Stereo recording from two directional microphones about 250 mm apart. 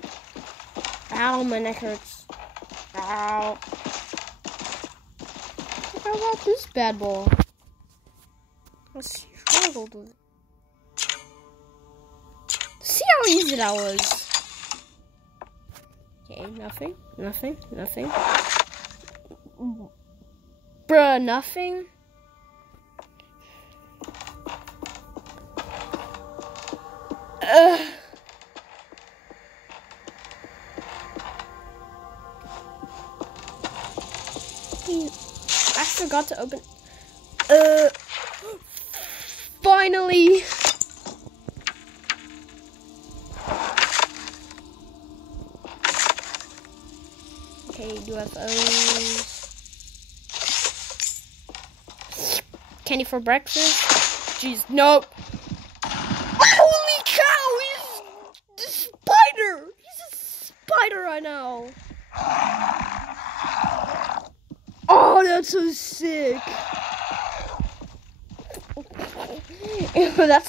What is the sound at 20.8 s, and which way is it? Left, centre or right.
A woman's voice, centre.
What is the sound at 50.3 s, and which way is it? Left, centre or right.
Crunch, left.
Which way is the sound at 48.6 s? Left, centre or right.
Left.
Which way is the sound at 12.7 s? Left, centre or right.
Centre.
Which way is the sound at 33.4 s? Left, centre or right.
Left.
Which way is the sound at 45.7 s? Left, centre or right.
Left.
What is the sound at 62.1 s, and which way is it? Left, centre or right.
Roar, left.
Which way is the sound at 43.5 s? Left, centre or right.
Left.